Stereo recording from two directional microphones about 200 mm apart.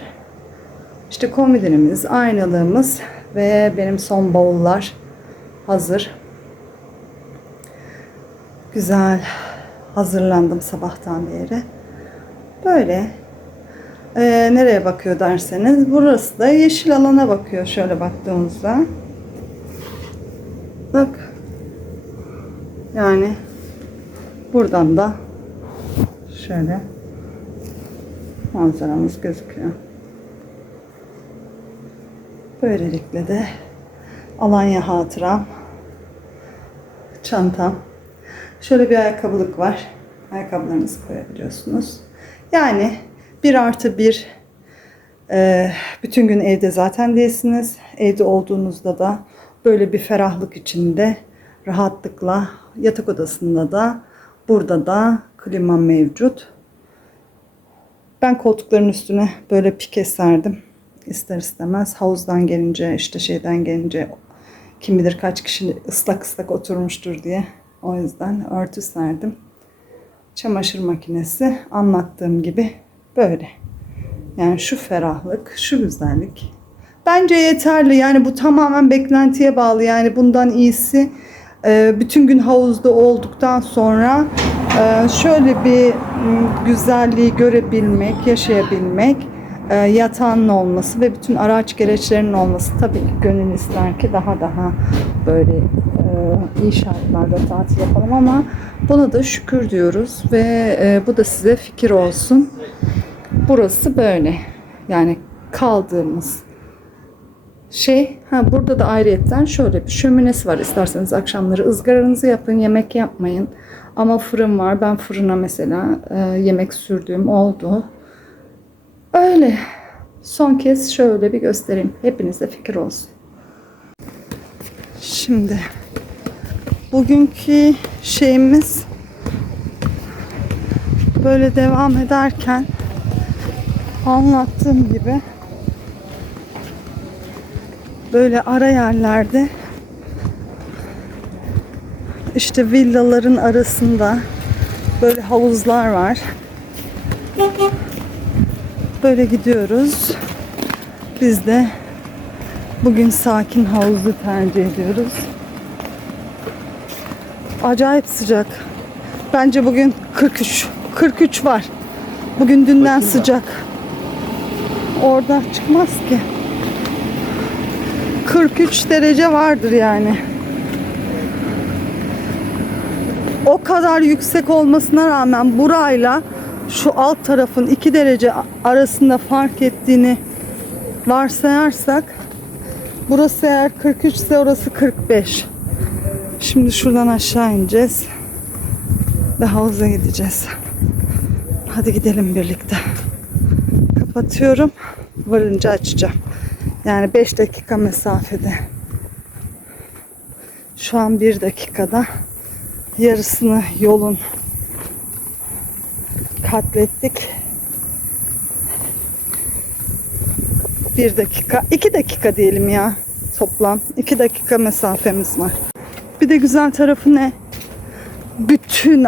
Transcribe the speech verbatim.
İşte komodinimiz, aynalığımız ve benim son bavullar hazır. Güzel hazırlandım sabahtan beri. Böyle. Ee, nereye bakıyor derseniz, burası da yeşil alana bakıyor şöyle baktığımızda. Bak. Yani buradan da şöyle manzaramız gözüküyor. Böylelikle de Alanya hatıram, çantam. Şöyle bir ayakkabılık var. Ayakkabılarınızı koyabiliyorsunuz. Yani bir artı bir, e, bütün gün evde zaten değilsiniz. Evde olduğunuzda da böyle bir ferahlık içinde rahatlıkla yatak odasında da, burada da klima mevcut. Ben koltukların üstüne böyle pike serdim. İster istemez havuzdan gelince, işte şeyden gelince kim bilir kaç kişi ıslak ıslak oturmuştur diye. O yüzden örtü serdim. Çamaşır makinesi anlattığım gibi böyle. Yani şu ferahlık, şu güzellik. Bence yeterli. Yani bu tamamen beklentiye bağlı. Yani bundan iyisi bütün gün havuzda olduktan sonra şöyle bir güzelliği görebilmek, yaşayabilmek, yatağının olması ve bütün araç gereçlerinin olması tabii ki gönül ister ki daha daha böyle iyi şartlarda tatil yapalım ama buna da şükür diyoruz ve bu da size fikir olsun. Burası böyle. Yani kaldığımız şey, ha burada da ayrıyetten şöyle bir şöminesi var. İsterseniz akşamları ızgaranızı yapın, yemek yapmayın. Ama fırın var. Ben fırına mesela e, yemek sürdüğüm oldu. Öyle. Son kez şöyle bir göstereyim. Hepinize fikir olsun. Şimdi bugünkü şeyimiz böyle devam ederken anlattığım gibi böyle ara yerlerde işte villaların arasında böyle havuzlar var. Böyle gidiyoruz. Biz de bugün sakin havuzu tercih ediyoruz. Acayip sıcak. Bence bugün kırk üç kırk üç var. Bugün dünden sıcak. Orada çıkmaz ki. kırk üç derece vardır yani. O kadar yüksek olmasına rağmen burayla şu alt tarafın iki derece arasında fark ettiğini varsayarsak, burası eğer kırk üç ise orası kırk beş. Şimdi şuradan aşağı ineceğiz ve havuza gideceğiz. Hadi gidelim birlikte. Kapatıyorum. Varınca açacağım. Yani beş dakika mesafede. Şu an bir dakikada yarısını yolun katlettik. Bir dakika, iki dakika diyelim ya toplam. iki dakika mesafemiz var. Bir de güzel tarafı ne? Bütün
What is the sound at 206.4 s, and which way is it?
Speech, 10° left (ahead or behind).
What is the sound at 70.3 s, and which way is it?
Speech, centre (ahead or behind).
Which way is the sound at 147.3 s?
30° right (ahead or behind).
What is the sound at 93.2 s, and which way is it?
A woman's voice, 10° right (ahead or behind).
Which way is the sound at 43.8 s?
Centre (ahead or behind).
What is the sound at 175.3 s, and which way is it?
Speech, 10° left (ahead or behind).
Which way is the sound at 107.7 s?
5° left (ahead or behind).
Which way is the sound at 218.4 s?
Centre (ahead or behind).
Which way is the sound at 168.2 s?
5° left (ahead or behind).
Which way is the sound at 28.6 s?
5° right (ahead or behind).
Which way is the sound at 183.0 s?
20° left (ahead or behind).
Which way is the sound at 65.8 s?
Centre (ahead or behind).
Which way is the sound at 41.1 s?
Centre (ahead or behind).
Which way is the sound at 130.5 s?
35° right (ahead or behind).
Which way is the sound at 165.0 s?
15° left (ahead or behind).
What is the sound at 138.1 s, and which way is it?
A woman's voice, 5° left (ahead or behind).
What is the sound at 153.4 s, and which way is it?
Speech, 5° right (ahead or behind).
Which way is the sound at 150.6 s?
25° right (ahead or behind).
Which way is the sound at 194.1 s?
Centre (ahead or behind).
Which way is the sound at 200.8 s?
5° left (ahead or behind).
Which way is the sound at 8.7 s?
Centre (ahead or behind).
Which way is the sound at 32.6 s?
5° left (ahead or behind).